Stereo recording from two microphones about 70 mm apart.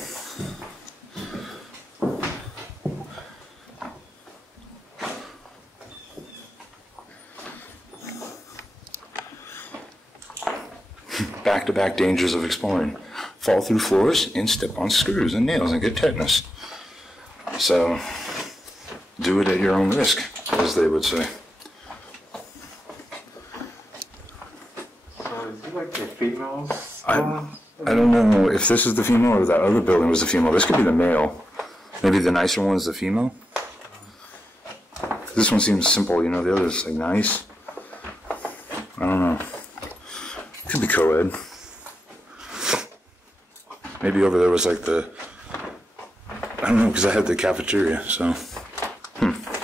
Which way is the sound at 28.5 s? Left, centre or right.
Left.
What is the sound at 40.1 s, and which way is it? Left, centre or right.
Dog, centre.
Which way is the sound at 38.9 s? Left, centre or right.
Left.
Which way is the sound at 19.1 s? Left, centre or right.
Centre.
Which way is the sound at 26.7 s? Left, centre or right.
Left.